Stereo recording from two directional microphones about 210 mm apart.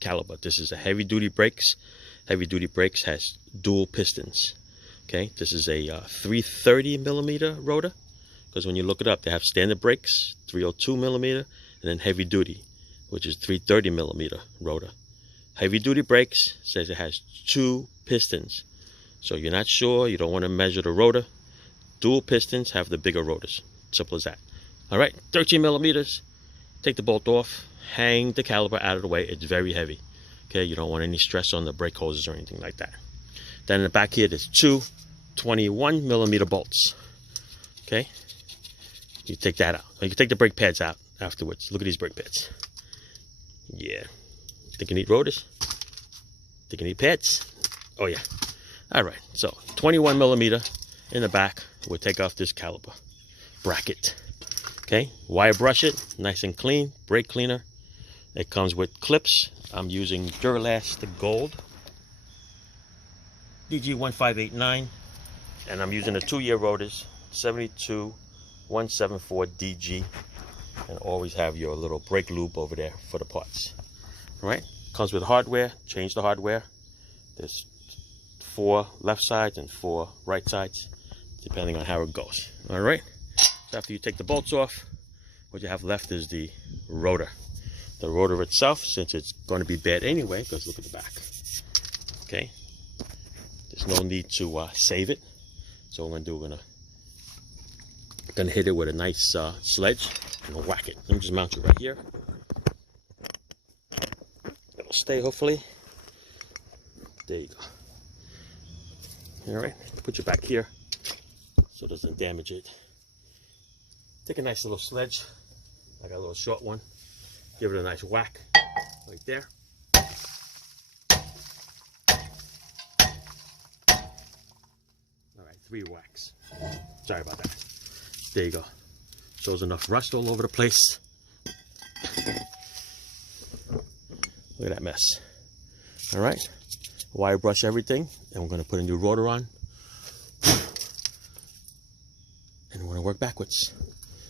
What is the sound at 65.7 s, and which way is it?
Speech, 10° right (ahead or behind).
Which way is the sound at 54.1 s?
20° right (ahead or behind).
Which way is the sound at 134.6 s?
5° right (ahead or behind).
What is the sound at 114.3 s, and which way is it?
Speech, 55° right (ahead or behind).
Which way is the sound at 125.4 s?
60° right (ahead or behind).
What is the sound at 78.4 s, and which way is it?
Speech, 5° right (ahead or behind).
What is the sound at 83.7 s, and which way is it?
Speech, 10° right (ahead or behind).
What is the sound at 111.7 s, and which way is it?
Speech, 35° right (ahead or behind).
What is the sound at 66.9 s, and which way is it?
Speech, 30° right (ahead or behind).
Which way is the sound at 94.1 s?
Centre (ahead or behind).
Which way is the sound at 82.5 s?
10° right (ahead or behind).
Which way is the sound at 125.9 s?
50° right (ahead or behind).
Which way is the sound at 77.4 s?
10° right (ahead or behind).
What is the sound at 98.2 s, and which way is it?
Speech, 20° right (ahead or behind).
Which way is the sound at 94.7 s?
15° right (ahead or behind).